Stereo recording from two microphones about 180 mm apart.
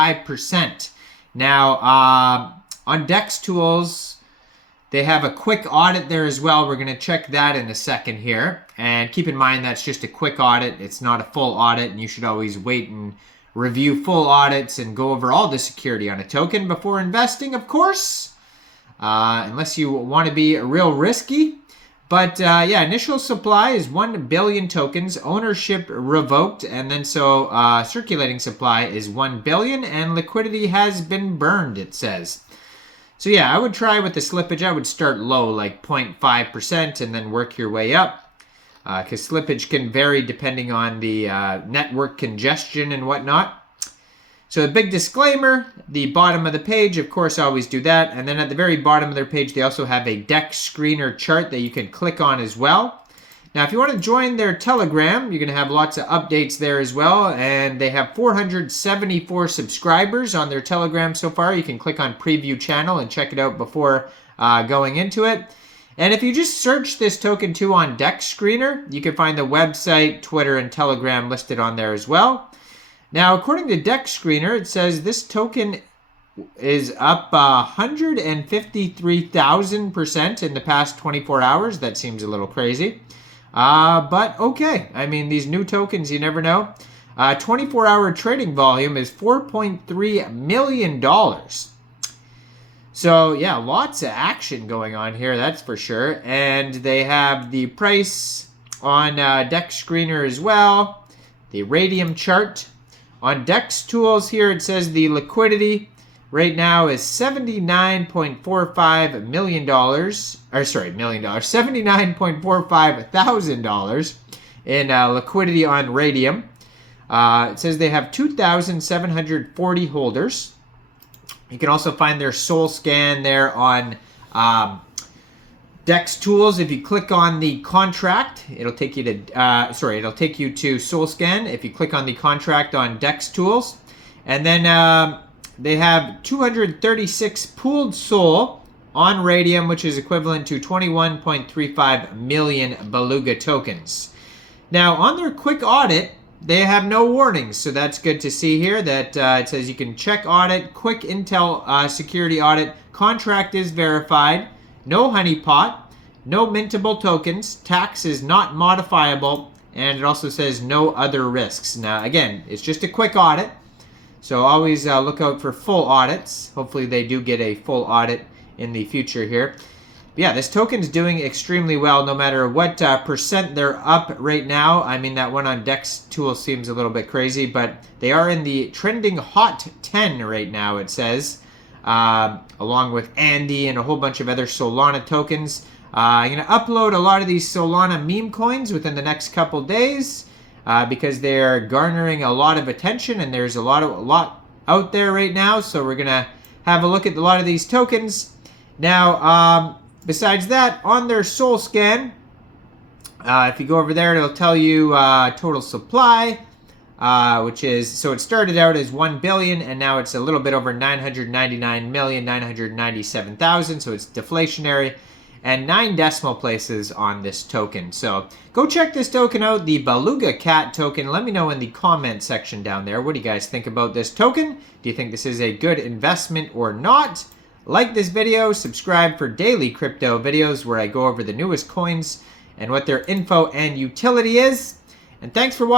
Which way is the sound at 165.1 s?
25° right (ahead or behind).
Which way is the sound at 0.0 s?
20° right (ahead or behind).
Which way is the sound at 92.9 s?
20° right (ahead or behind).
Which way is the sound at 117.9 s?
20° right (ahead or behind).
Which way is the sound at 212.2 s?
20° right (ahead or behind).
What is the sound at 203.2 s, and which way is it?
Speech, 20° right (ahead or behind).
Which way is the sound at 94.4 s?
20° right (ahead or behind).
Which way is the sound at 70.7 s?
20° right (ahead or behind).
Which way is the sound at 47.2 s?
20° right (ahead or behind).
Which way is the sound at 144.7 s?
20° right (ahead or behind).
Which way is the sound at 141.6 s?
20° right (ahead or behind).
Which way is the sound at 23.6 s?
20° right (ahead or behind).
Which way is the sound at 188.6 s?
20° right (ahead or behind).